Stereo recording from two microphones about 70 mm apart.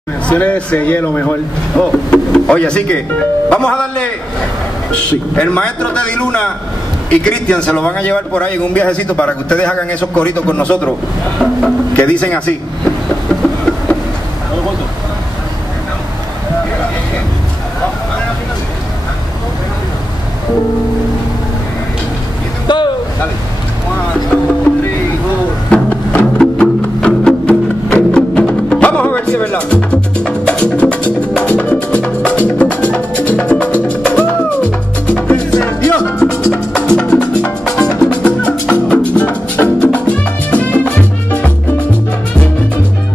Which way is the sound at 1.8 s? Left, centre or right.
Centre.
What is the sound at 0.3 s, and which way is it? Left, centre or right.
Speech, centre.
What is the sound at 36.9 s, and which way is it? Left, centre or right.
Music, centre.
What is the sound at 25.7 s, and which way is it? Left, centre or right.
Music, centre.